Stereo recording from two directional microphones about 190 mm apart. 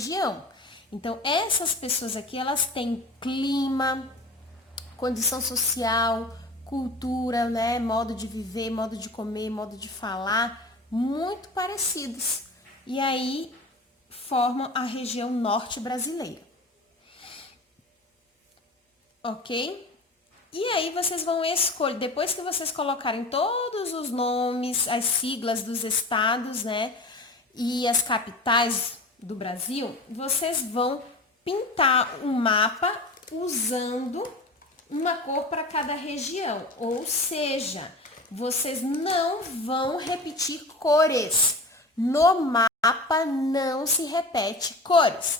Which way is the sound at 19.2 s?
25° left (ahead or behind).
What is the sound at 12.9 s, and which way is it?
A woman's voice, 25° left (ahead or behind).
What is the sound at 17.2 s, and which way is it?
Snort, 30° left (ahead or behind).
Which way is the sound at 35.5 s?
30° left (ahead or behind).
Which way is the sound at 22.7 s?
30° left (ahead or behind).